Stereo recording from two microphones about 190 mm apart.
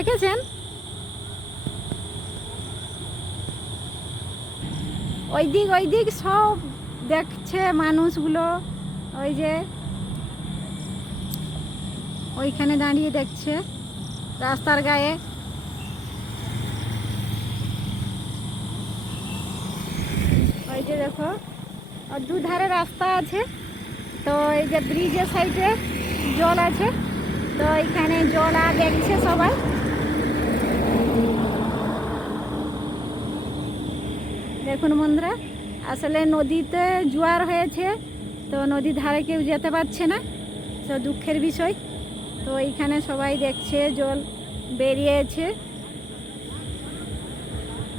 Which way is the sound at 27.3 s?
60° left (ahead or behind).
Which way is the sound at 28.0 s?
60° left (ahead or behind).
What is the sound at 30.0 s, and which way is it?
Vehicle, 65° left (ahead or behind).